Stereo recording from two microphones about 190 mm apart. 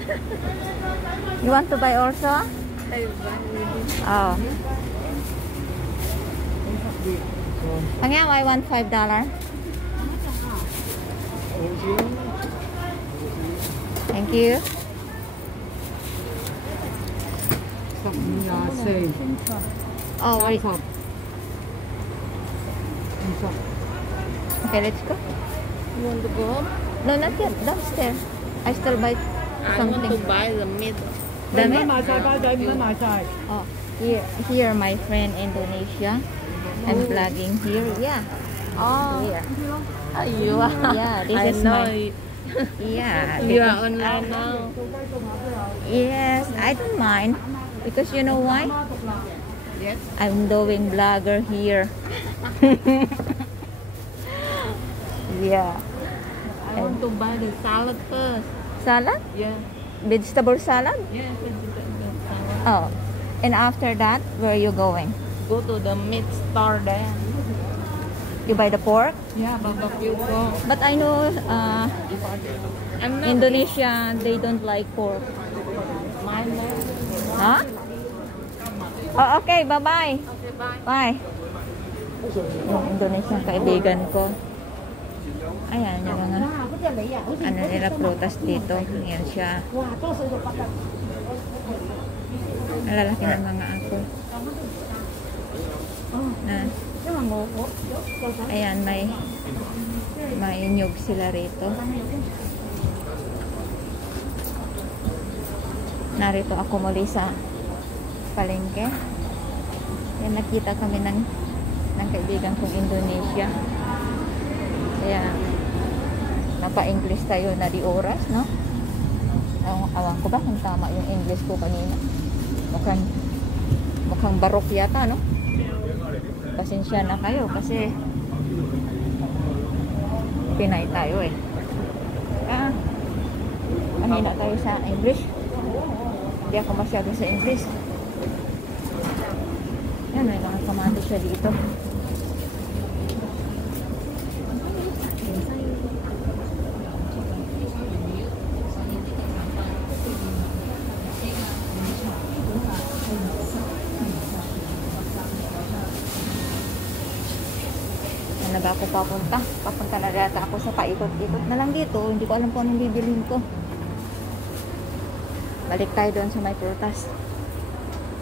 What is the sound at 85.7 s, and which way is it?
Speech, 35° left (ahead or behind).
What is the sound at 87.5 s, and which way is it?
A woman's voice, 50° left (ahead or behind).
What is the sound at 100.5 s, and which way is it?
A woman's voice, 50° left (ahead or behind).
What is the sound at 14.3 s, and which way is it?
Speech, 35° left (ahead or behind).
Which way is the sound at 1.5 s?
15° left (ahead or behind).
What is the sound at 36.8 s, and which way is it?
Speech, 30° left (ahead or behind).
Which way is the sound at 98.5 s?
45° left (ahead or behind).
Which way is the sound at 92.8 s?
50° left (ahead or behind).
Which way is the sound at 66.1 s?
30° left (ahead or behind).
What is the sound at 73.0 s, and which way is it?
A woman's voice, 25° left (ahead or behind).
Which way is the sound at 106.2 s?
35° left (ahead or behind).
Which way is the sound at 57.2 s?
40° left (ahead or behind).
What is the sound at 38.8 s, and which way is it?
Speech, 15° left (ahead or behind).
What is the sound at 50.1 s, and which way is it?
Speech, 30° left (ahead or behind).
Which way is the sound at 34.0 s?
15° left (ahead or behind).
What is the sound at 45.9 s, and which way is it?
Speech, 35° left (ahead or behind).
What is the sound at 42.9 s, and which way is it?
Speech, 45° left (ahead or behind).